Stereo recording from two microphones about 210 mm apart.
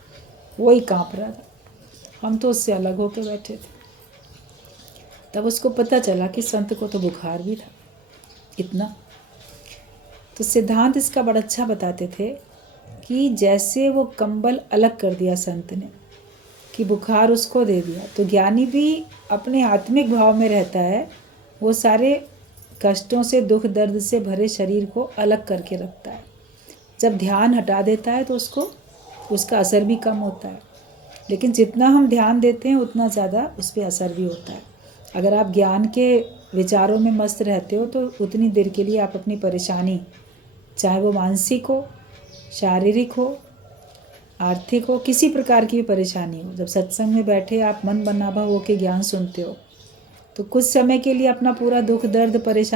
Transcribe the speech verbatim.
वही काँप रहा था, हम तो उससे अलग होकर बैठे थे। तब उसको पता चला कि संत को तो बुखार भी था इतना। तो सिद्धांत इसका बड़ा अच्छा बताते थे कि जैसे वो कंबल अलग कर दिया संत ने, कि बुखार उसको दे दिया, तो ज्ञानी भी अपने आत्मिक भाव में रहता है, वो सारे कष्टों से, दुख दर्द से भरे शरीर को अलग करके रखता है। जब ध्यान हटा देता है तो उसको उसका असर भी कम होता है, लेकिन जितना हम ध्यान देते हैं उतना ज़्यादा उस पर असर भी होता है। अगर आप ज्ञान के विचारों में मस्त रहते हो तो उतनी देर के लिए आप अपनी परेशानी, चाहे वो मानसिक हो, शारीरिक हो, आर्थिक हो, किसी प्रकार की भी परेशानी हो, जब सत्संग में बैठे आप मन बनाभा होकर ज्ञान सुनते हो तो कुछ समय के लिए अपना पूरा दुख दर्द परेशानी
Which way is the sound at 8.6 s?
40° right (ahead or behind).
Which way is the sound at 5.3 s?
40° right (ahead or behind).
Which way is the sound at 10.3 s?
40° right (ahead or behind).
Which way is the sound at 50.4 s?
40° right (ahead or behind).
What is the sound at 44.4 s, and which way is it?
Speech, 40° right (ahead or behind).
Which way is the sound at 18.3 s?
40° right (ahead or behind).